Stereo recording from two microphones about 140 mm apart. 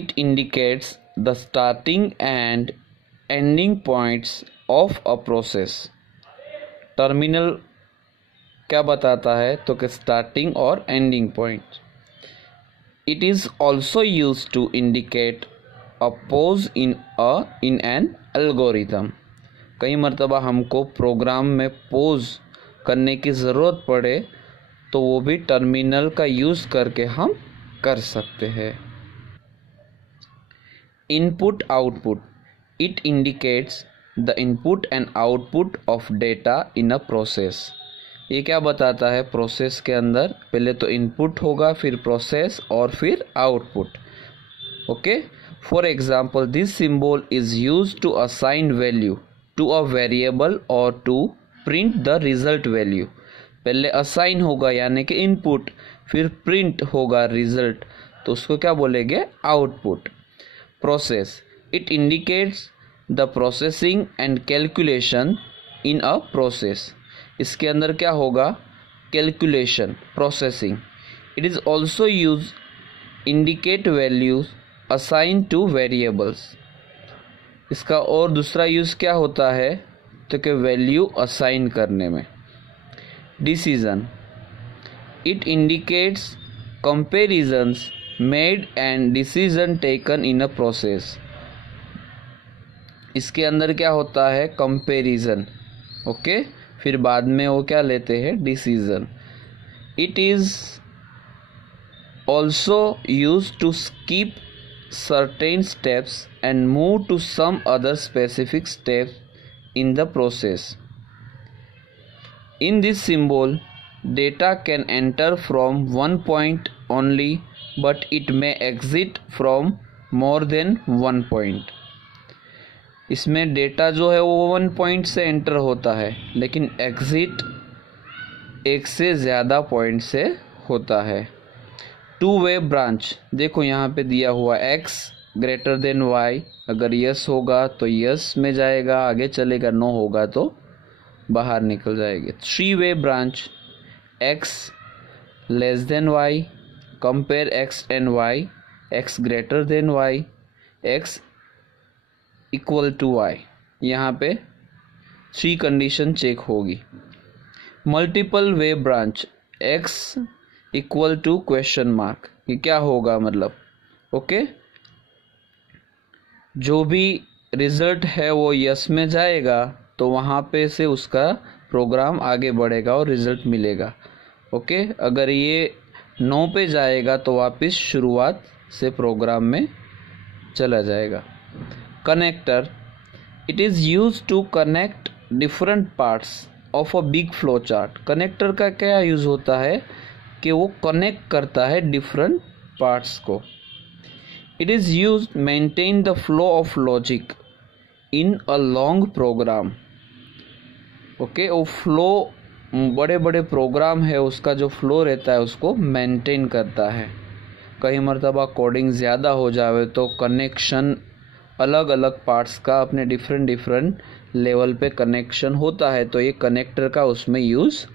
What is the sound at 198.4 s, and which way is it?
A man's voice, 40° right (ahead or behind).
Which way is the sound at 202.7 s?
25° right (ahead or behind).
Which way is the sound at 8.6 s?
35° right (ahead or behind).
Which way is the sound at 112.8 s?
30° right (ahead or behind).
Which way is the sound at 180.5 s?
45° right (ahead or behind).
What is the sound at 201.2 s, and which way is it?
A man's voice, 40° right (ahead or behind).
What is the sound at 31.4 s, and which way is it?
Speech, 40° right (ahead or behind).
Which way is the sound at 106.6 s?
20° right (ahead or behind).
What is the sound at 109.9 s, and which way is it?
Speech, 30° right (ahead or behind).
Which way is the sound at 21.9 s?
35° right (ahead or behind).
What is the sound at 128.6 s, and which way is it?
Speech, 30° right (ahead or behind).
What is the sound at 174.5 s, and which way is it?
Speech, 40° right (ahead or behind).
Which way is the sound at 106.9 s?
30° right (ahead or behind).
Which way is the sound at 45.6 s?
35° right (ahead or behind).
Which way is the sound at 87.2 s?
35° right (ahead or behind).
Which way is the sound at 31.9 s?
30° right (ahead or behind).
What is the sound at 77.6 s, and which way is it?
Speech, 35° right (ahead or behind).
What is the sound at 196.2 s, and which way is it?
A man's voice, 40° right (ahead or behind).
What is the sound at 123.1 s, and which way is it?
Speech, 30° right (ahead or behind).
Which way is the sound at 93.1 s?
30° right (ahead or behind).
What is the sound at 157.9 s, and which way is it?
Speech, 40° right (ahead or behind).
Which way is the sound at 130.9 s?
35° right (ahead or behind).